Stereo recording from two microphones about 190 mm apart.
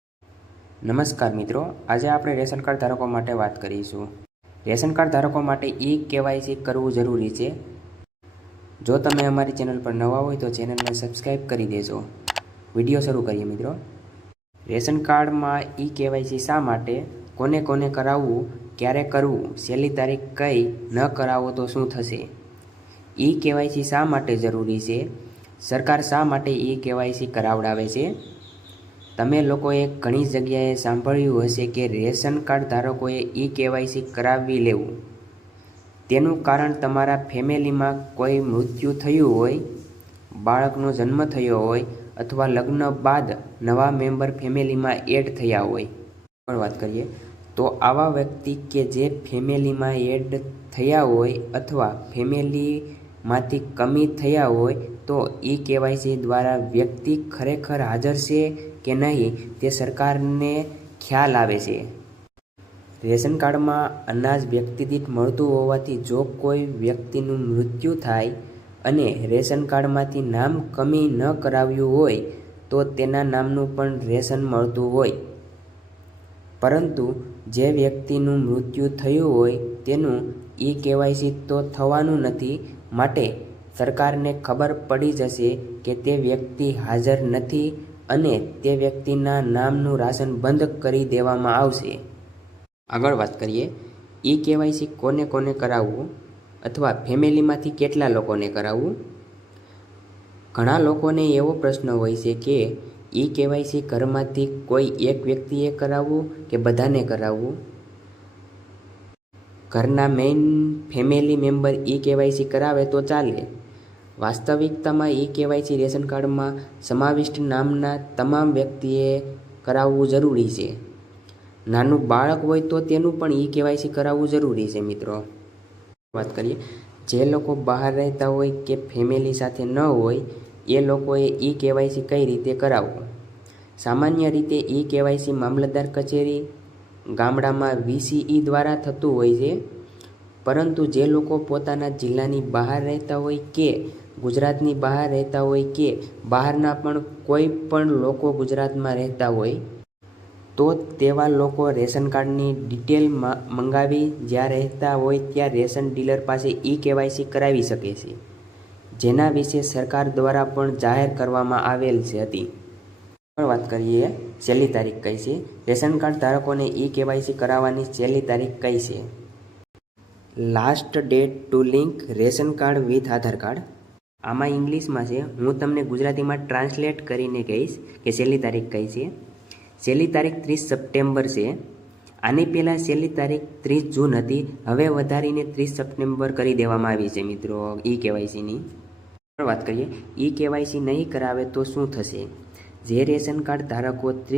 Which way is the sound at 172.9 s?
25° right (ahead or behind).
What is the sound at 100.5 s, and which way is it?
Speech, 5° right (ahead or behind).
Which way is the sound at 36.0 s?
5° right (ahead or behind).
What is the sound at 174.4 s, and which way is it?
A man's voice, 10° right (ahead or behind).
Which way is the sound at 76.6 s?
15° right (ahead or behind).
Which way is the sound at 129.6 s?
5° right (ahead or behind).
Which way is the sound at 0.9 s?
10° right (ahead or behind).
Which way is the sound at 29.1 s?
5° right (ahead or behind).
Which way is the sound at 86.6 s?
15° right (ahead or behind).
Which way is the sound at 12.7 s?
15° right (ahead or behind).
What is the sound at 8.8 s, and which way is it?
Speech, 15° right (ahead or behind).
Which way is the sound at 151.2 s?
10° right (ahead or behind).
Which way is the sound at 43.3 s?
10° right (ahead or behind).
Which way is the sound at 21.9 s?
10° right (ahead or behind).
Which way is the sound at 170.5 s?
25° right (ahead or behind).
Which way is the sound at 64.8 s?
15° right (ahead or behind).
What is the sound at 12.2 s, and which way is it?
Camera, centre (ahead or behind).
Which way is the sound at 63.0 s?
15° right (ahead or behind).